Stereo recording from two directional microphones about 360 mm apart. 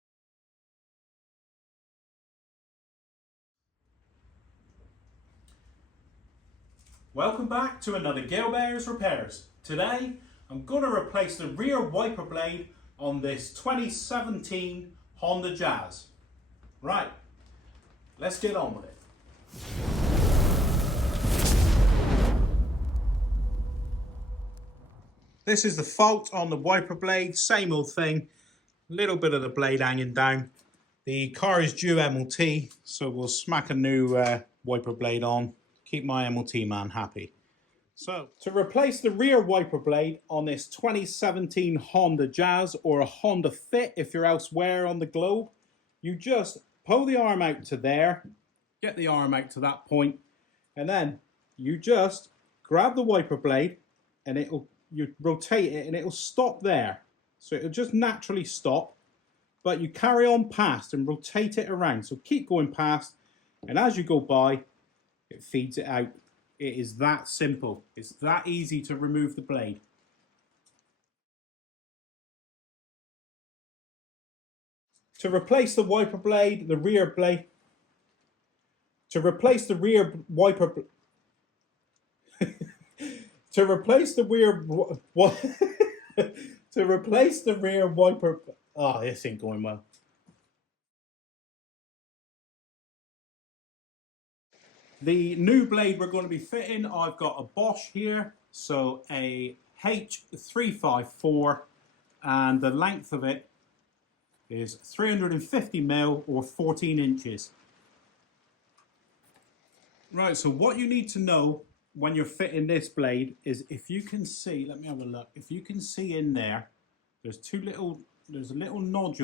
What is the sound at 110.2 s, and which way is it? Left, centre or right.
Speech, left.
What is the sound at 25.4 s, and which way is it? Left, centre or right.
Speech, centre.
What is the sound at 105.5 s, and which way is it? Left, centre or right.
Speech, centre.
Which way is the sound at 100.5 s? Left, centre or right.
Centre.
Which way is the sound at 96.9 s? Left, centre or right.
Centre.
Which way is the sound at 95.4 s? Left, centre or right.
Left.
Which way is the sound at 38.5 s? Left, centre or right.
Left.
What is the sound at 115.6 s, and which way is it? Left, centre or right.
Speech, centre.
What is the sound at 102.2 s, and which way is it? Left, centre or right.
Speech, centre.